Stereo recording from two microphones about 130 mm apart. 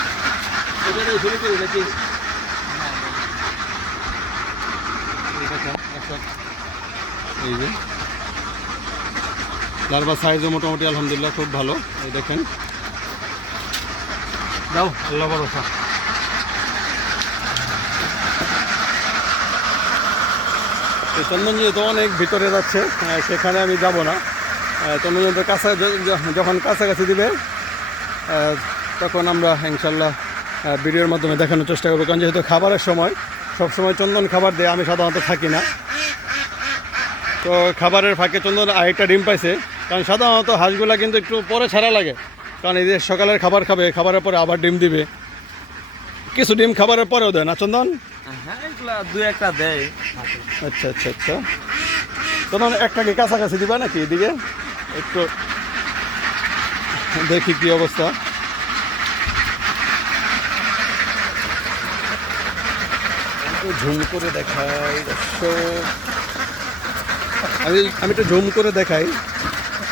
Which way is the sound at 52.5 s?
10° left (ahead or behind).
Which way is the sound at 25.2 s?
20° left (ahead or behind).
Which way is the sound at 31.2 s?
40° left (ahead or behind).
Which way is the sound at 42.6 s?
25° left (ahead or behind).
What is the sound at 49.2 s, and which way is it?
Speech, 25° left (ahead or behind).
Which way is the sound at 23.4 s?
10° left (ahead or behind).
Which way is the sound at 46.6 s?
45° left (ahead or behind).